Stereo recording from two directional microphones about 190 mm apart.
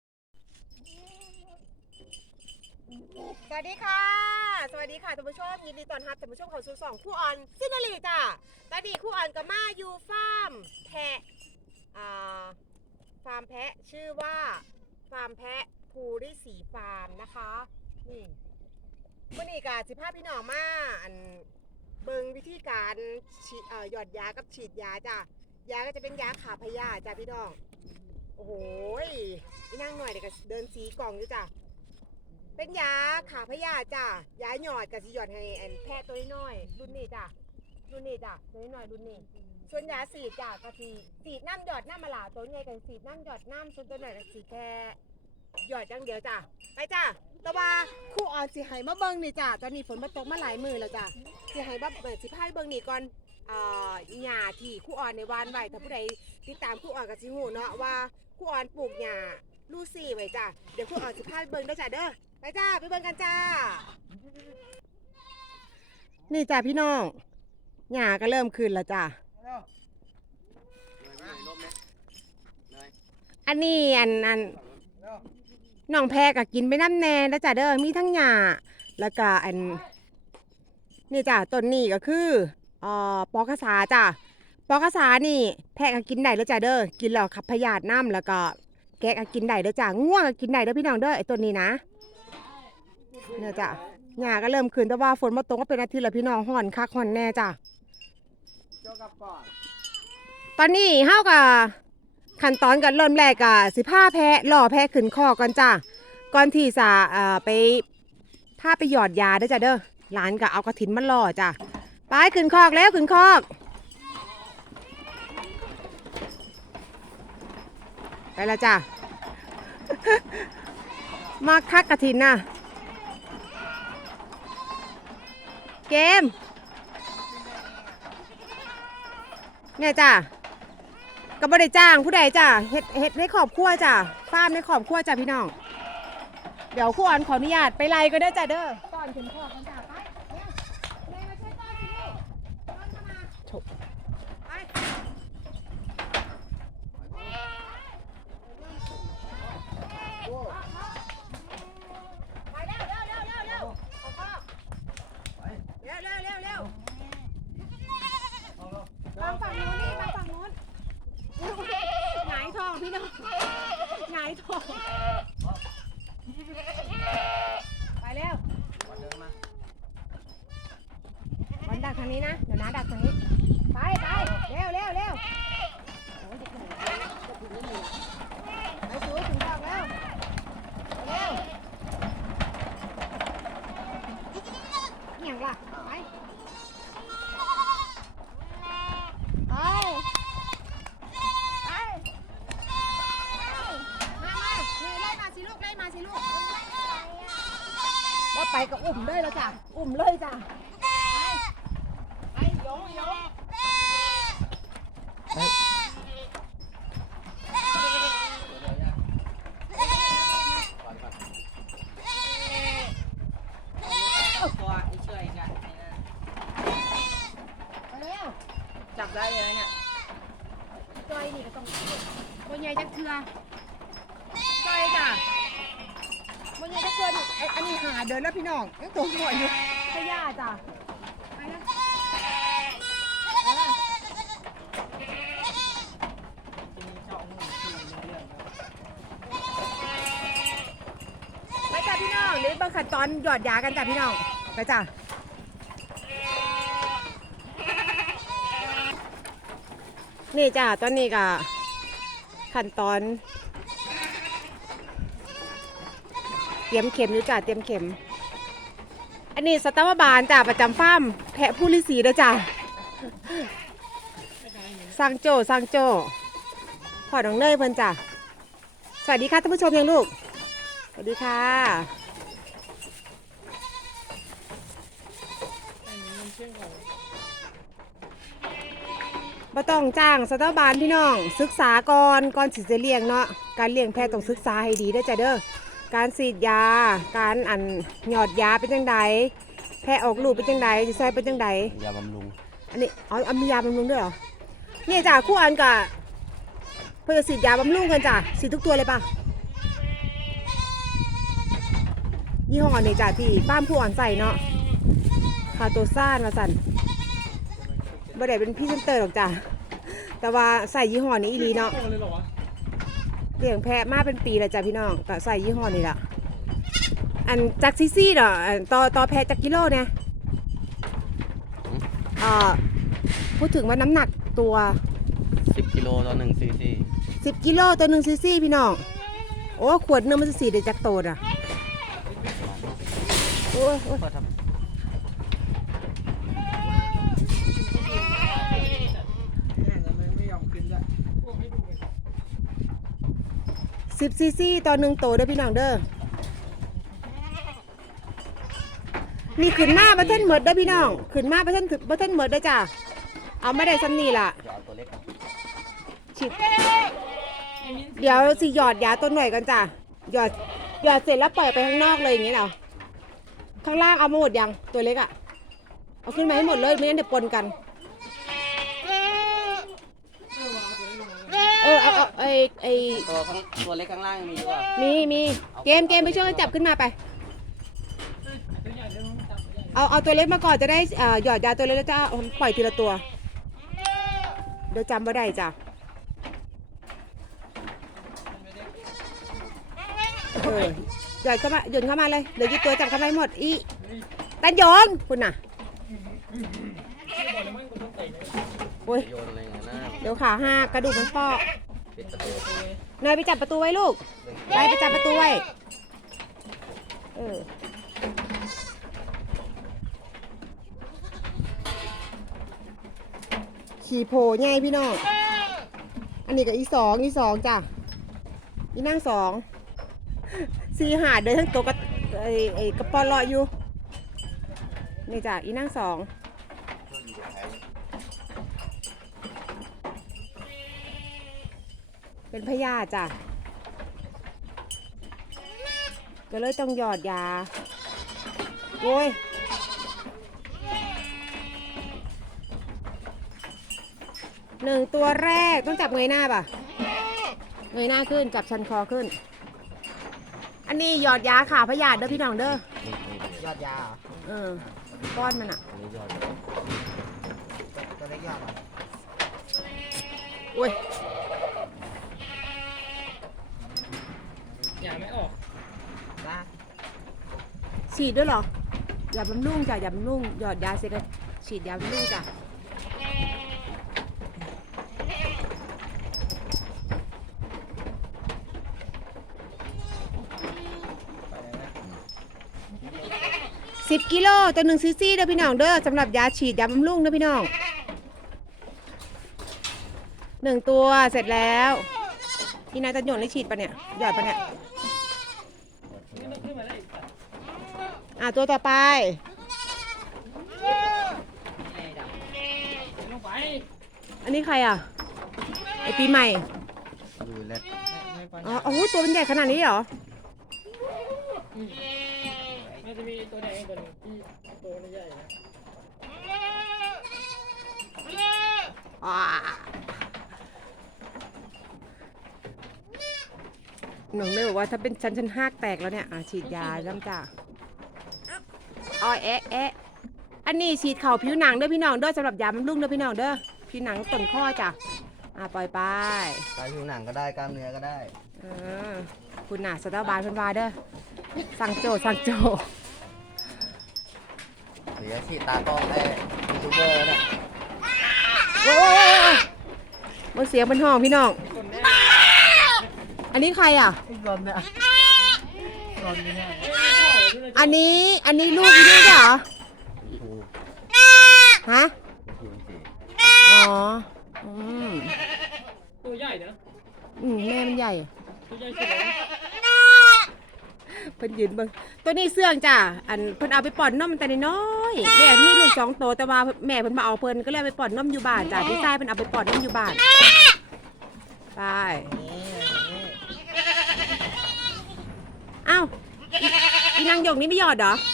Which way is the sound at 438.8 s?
10° left (ahead or behind).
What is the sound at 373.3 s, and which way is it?
Speech, 25° right (ahead or behind).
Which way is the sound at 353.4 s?
5° left (ahead or behind).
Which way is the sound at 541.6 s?
10° left (ahead or behind).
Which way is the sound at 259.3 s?
5° left (ahead or behind).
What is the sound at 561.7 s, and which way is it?
A child's voice, 20° left (ahead or behind).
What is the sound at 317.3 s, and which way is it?
Speech, 10° left (ahead or behind).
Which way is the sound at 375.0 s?
10° left (ahead or behind).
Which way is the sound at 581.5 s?
10° left (ahead or behind).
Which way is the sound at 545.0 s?
15° left (ahead or behind).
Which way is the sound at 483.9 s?
Centre (ahead or behind).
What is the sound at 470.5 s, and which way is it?
A woman's voice, 10° left (ahead or behind).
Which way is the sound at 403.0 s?
10° left (ahead or behind).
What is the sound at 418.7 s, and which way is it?
Speech, 15° left (ahead or behind).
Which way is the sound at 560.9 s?
Centre (ahead or behind).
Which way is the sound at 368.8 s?
15° right (ahead or behind).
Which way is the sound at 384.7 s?
10° left (ahead or behind).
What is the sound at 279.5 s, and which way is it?
Speech, 15° left (ahead or behind).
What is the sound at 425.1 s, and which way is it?
Speech, 10° left (ahead or behind).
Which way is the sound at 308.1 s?
15° left (ahead or behind).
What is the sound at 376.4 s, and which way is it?
Speech, 20° left (ahead or behind).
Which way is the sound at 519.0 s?
Centre (ahead or behind).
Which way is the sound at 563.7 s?
20° left (ahead or behind).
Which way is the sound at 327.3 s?
15° left (ahead or behind).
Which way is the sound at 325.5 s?
5° left (ahead or behind).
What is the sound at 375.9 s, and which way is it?
A woman's voice, 20° left (ahead or behind).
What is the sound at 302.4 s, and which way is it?
Speech, 10° left (ahead or behind).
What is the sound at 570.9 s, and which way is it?
Speech, 5° left (ahead or behind).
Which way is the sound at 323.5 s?
20° left (ahead or behind).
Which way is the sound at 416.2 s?
20° left (ahead or behind).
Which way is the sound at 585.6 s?
10° left (ahead or behind).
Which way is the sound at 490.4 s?
5° left (ahead or behind).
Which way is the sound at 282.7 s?
15° left (ahead or behind).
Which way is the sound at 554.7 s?
Centre (ahead or behind).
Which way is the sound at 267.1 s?
10° left (ahead or behind).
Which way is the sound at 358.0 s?
10° left (ahead or behind).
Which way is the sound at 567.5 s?
20° left (ahead or behind).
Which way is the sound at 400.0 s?
10° left (ahead or behind).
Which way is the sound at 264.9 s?
5° left (ahead or behind).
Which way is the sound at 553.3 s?
20° left (ahead or behind).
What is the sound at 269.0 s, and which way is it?
Speech, 10° left (ahead or behind).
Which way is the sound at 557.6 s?
20° left (ahead or behind).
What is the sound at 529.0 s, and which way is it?
A woman's voice, 10° right (ahead or behind).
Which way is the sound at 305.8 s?
10° left (ahead or behind).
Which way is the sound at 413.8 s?
15° left (ahead or behind).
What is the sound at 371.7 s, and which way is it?
Speech, 20° left (ahead or behind).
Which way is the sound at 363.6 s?
20° left (ahead or behind).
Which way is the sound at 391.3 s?
15° left (ahead or behind).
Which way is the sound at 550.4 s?
5° left (ahead or behind).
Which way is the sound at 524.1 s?
10° left (ahead or behind).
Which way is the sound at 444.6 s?
10° left (ahead or behind).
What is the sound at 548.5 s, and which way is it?
Speech, 5° left (ahead or behind).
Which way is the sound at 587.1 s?
10° left (ahead or behind).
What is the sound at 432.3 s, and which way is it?
Speech, 15° left (ahead or behind).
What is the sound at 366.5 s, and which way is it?
A woman's voice, 20° left (ahead or behind).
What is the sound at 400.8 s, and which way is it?
Speech, 15° right (ahead or behind).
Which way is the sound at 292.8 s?
15° left (ahead or behind).